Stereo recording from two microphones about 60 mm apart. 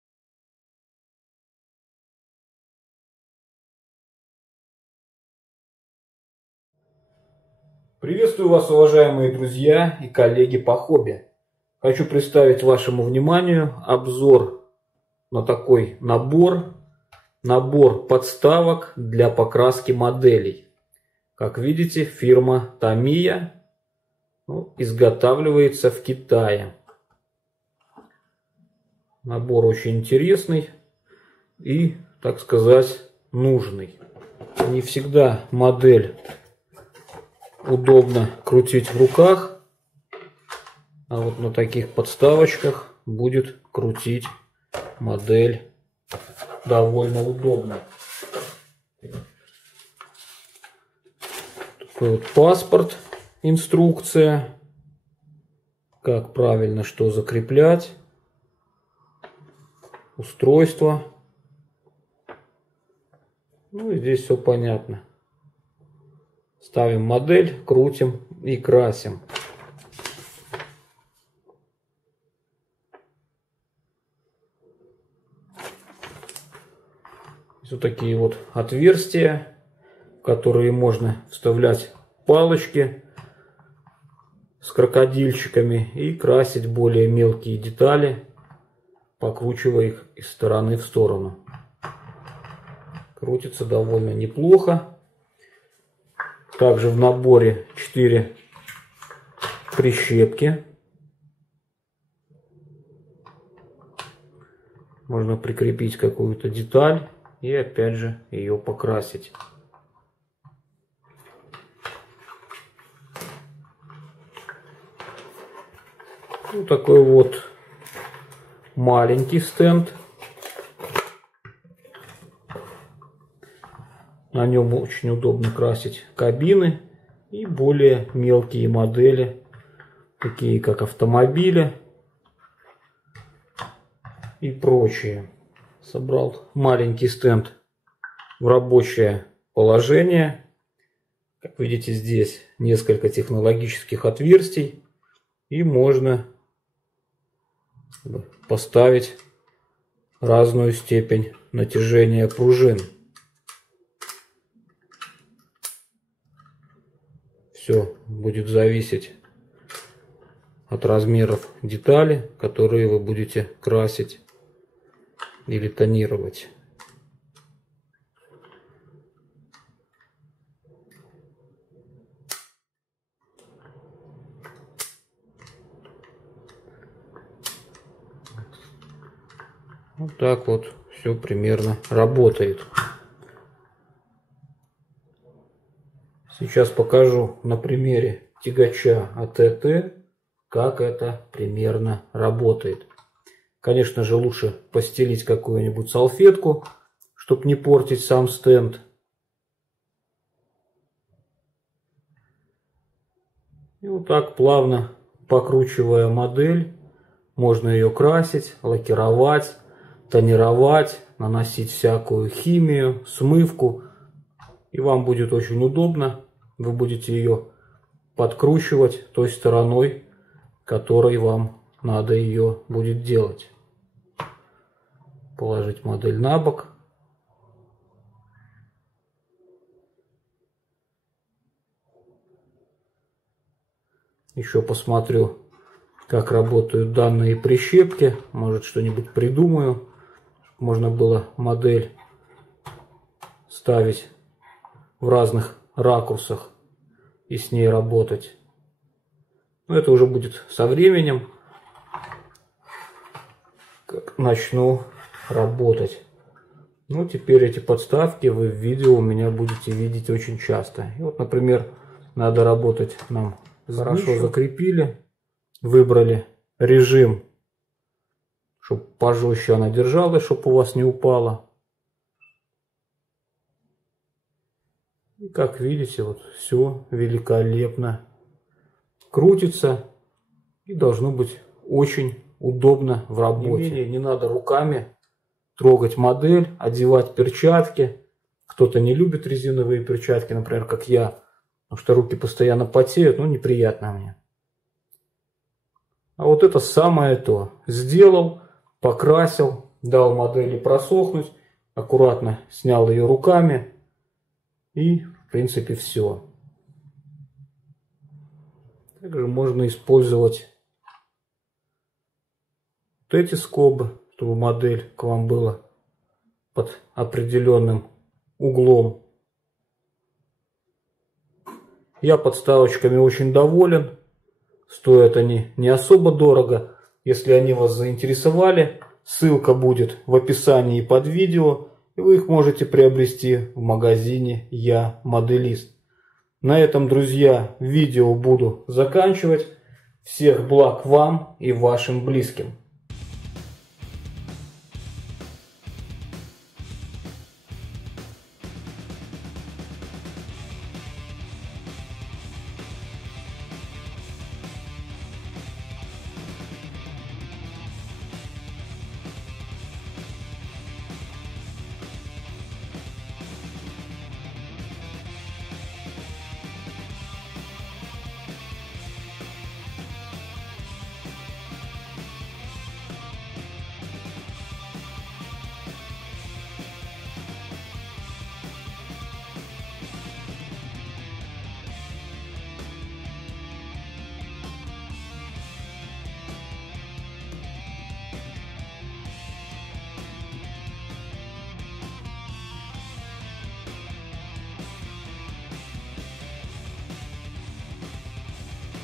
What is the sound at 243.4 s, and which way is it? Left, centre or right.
Speech, right.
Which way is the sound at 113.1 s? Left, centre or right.
Centre.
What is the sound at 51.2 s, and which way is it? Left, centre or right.
Speech, centre.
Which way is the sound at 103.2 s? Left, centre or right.
Centre.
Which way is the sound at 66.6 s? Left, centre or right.
Centre.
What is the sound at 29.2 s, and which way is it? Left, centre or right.
Speech, right.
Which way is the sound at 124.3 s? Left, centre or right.
Left.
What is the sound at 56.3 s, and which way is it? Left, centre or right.
Speech, centre.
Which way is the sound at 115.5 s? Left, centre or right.
Left.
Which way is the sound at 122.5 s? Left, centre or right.
Left.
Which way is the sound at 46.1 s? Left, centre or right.
Right.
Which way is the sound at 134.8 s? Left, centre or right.
Centre.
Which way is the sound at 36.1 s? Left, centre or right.
Centre.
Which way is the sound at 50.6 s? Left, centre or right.
Centre.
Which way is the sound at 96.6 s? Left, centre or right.
Left.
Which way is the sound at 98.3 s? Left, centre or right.
Left.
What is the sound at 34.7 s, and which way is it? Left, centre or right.
Speech, centre.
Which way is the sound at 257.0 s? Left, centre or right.
Right.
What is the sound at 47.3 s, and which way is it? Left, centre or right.
Speech, right.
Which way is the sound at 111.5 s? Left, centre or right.
Centre.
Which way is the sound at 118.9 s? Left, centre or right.
Left.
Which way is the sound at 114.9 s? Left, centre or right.
Centre.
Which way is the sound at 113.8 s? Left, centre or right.
Centre.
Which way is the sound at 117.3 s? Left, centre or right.
Left.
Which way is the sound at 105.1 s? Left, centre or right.
Left.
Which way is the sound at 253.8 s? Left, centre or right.
Right.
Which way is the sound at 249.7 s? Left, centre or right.
Right.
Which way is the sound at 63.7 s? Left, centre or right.
Centre.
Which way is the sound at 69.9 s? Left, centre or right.
Centre.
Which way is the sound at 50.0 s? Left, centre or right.
Right.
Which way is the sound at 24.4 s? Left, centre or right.
Centre.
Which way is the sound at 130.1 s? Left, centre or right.
Left.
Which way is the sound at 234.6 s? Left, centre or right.
Right.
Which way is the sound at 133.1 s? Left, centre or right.
Centre.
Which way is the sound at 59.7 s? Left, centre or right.
Centre.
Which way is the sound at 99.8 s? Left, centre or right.
Left.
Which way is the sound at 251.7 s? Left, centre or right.
Centre.